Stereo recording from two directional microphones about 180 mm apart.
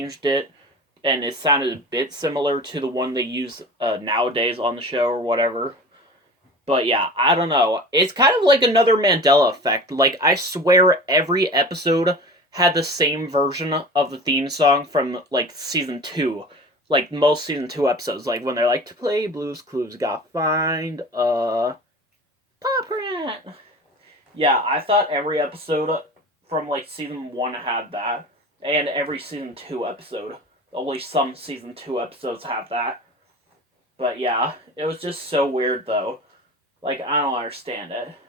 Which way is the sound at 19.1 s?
20° right (ahead or behind).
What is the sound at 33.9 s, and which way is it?
Speech, 30° right (ahead or behind).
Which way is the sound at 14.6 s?
20° right (ahead or behind).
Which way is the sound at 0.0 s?
20° right (ahead or behind).